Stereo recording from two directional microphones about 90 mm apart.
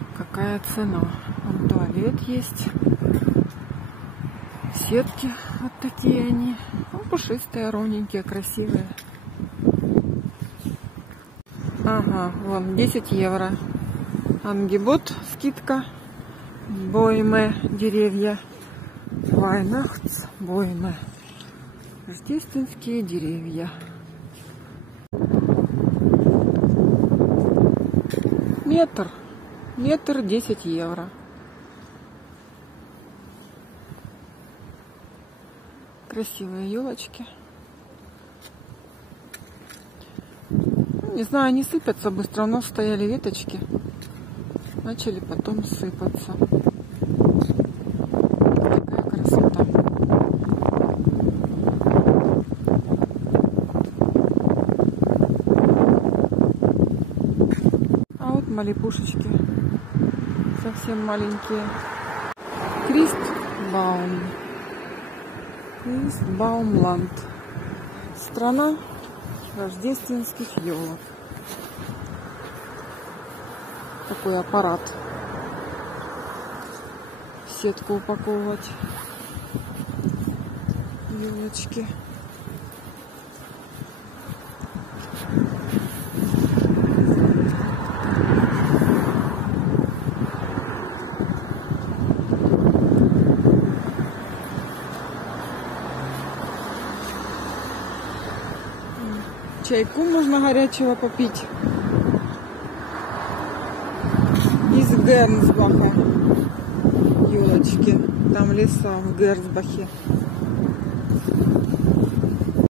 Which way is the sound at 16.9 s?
20° left (ahead or behind).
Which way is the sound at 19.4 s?
35° left (ahead or behind).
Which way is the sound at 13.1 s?
5° left (ahead or behind).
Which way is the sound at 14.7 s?
Centre (ahead or behind).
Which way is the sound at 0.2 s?
10° left (ahead or behind).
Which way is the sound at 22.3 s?
20° left (ahead or behind).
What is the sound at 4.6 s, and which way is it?
Speech, 20° left (ahead or behind).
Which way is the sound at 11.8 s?
25° left (ahead or behind).